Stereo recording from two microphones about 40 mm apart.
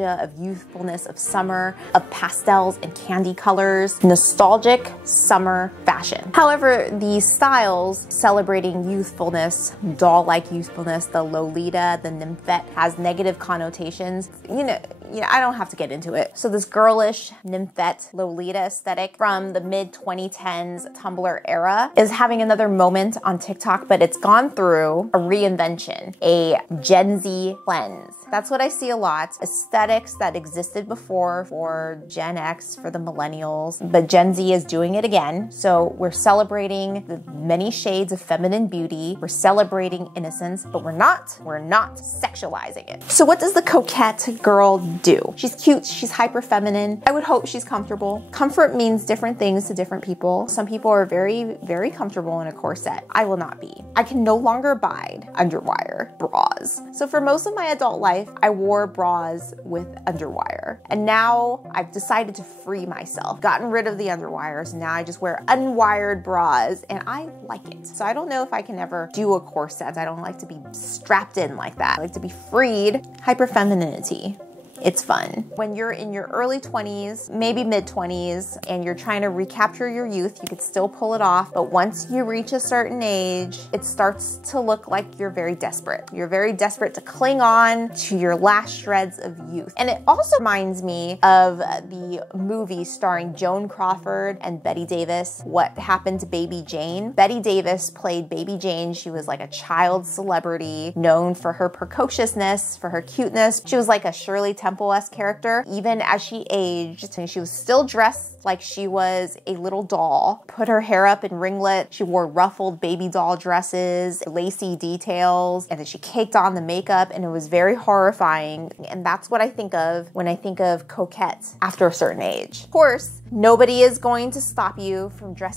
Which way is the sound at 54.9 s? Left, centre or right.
Centre.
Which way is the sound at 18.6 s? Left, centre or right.
Left.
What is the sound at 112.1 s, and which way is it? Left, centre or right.
A woman's voice, centre.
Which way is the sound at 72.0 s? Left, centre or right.
Left.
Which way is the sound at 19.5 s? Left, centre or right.
Left.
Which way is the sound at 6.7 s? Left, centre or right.
Left.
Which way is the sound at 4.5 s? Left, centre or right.
Right.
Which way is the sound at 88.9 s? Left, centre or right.
Left.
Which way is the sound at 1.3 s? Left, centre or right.
Left.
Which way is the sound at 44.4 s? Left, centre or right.
Left.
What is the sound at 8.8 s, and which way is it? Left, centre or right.
Speech, left.